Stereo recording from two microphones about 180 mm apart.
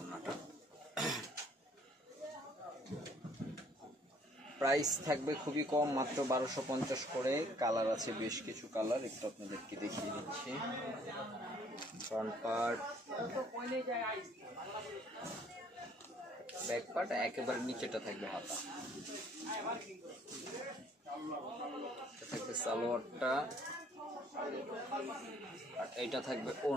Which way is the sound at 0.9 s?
Centre (ahead or behind).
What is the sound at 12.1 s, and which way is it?
Speech, 5° right (ahead or behind).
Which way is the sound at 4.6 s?
20° right (ahead or behind).